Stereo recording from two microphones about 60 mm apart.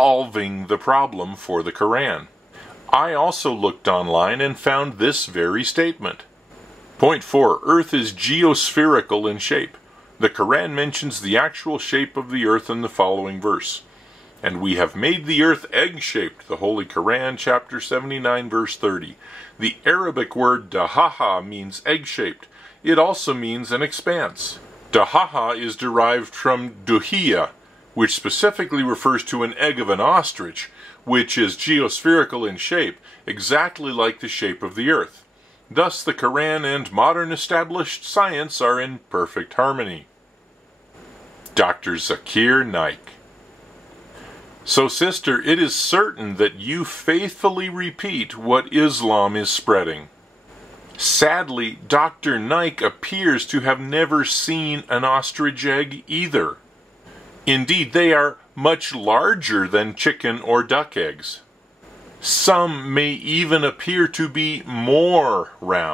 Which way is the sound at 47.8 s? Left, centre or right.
Centre.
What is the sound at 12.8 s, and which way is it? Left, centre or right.
Speech, right.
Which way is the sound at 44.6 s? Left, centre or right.
Centre.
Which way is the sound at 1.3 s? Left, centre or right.
Right.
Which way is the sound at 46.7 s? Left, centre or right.
Right.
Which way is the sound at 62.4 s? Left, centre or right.
Centre.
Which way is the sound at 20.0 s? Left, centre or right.
Centre.